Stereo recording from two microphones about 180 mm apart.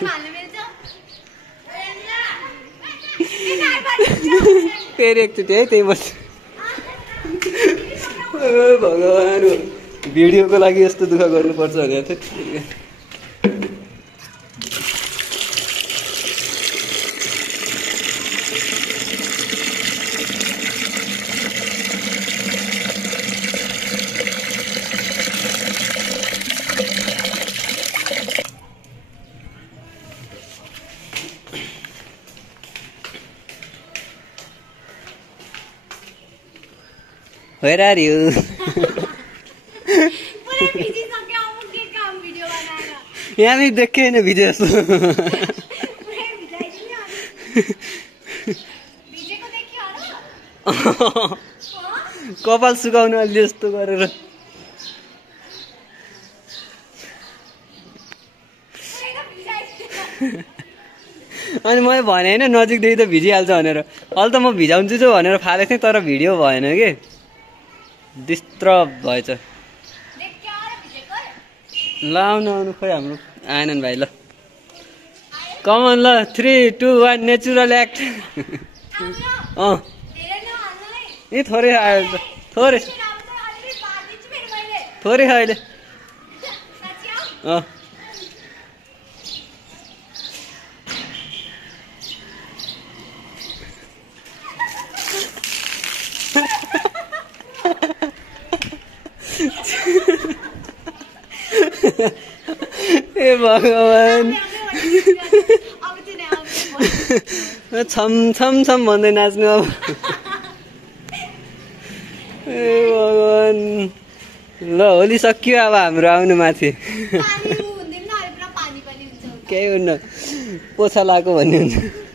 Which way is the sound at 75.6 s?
5° right (ahead or behind).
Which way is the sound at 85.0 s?
Centre (ahead or behind).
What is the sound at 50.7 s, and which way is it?
A man's voice, centre (ahead or behind).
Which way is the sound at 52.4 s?
Centre (ahead or behind).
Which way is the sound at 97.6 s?
35° right (ahead or behind).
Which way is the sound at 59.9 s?
Centre (ahead or behind).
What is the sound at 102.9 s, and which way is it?
Speech, 10° left (ahead or behind).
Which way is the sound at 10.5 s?
Centre (ahead or behind).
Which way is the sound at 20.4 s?
5° left (ahead or behind).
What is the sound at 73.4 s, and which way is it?
A man's voice, 5° right (ahead or behind).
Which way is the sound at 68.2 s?
Centre (ahead or behind).